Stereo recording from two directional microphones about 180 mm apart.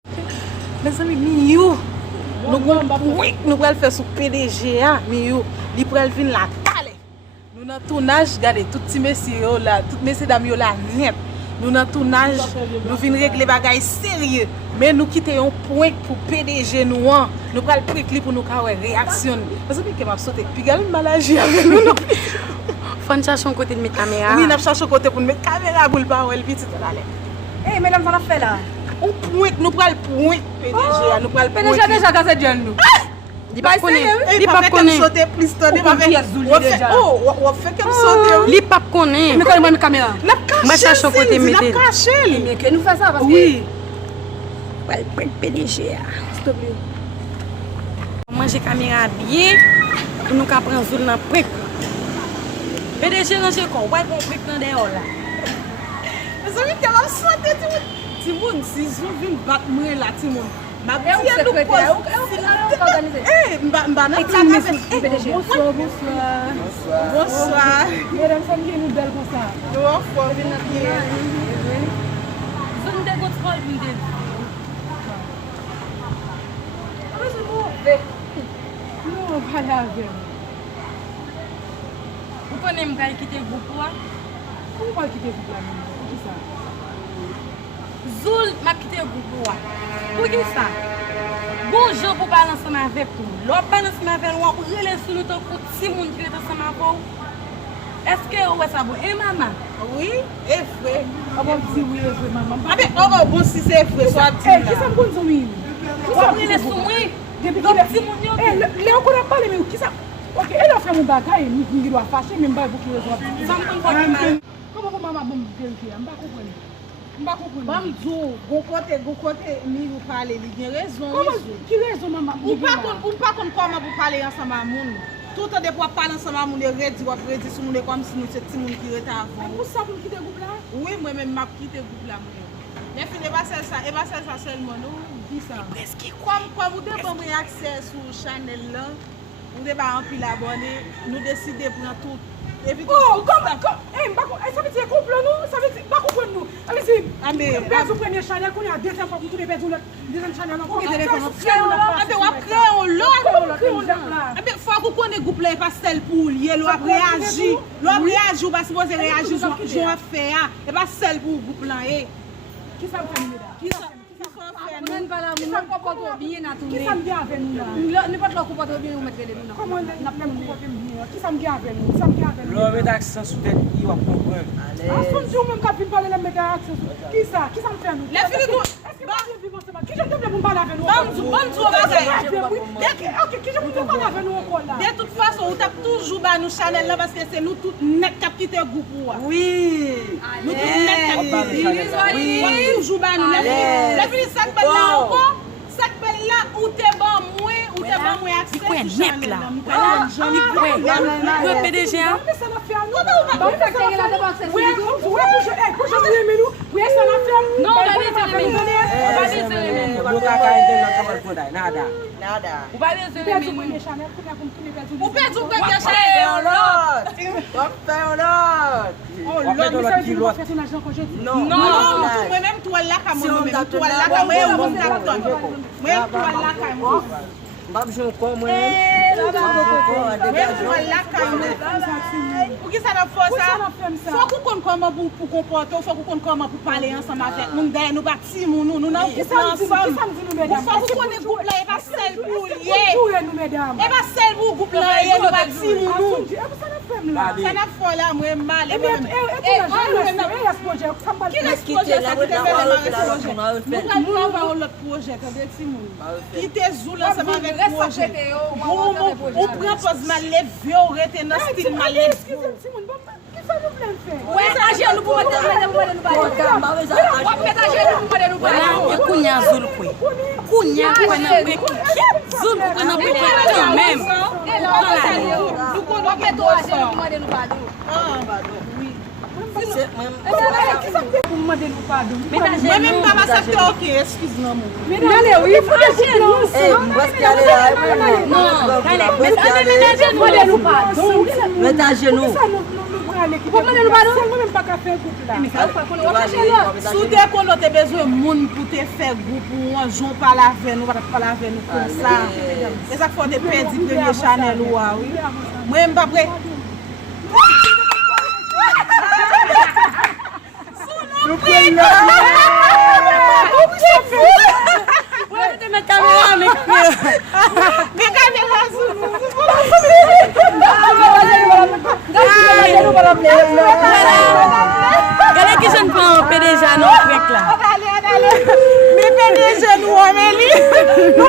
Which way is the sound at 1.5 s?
15° right (ahead or behind).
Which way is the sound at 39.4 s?
15° right (ahead or behind).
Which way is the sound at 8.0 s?
10° right (ahead or behind).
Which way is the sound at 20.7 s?
20° right (ahead or behind).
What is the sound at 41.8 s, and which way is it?
Speech, 30° right (ahead or behind).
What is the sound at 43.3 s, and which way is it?
Speech, 45° right (ahead or behind).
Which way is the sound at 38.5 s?
Centre (ahead or behind).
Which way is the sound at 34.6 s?
25° right (ahead or behind).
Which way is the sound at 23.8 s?
15° right (ahead or behind).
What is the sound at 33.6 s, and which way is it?
Speech, 10° right (ahead or behind).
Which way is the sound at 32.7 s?
35° right (ahead or behind).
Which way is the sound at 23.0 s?
5° right (ahead or behind).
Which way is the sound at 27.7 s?
30° right (ahead or behind).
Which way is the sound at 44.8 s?
10° right (ahead or behind).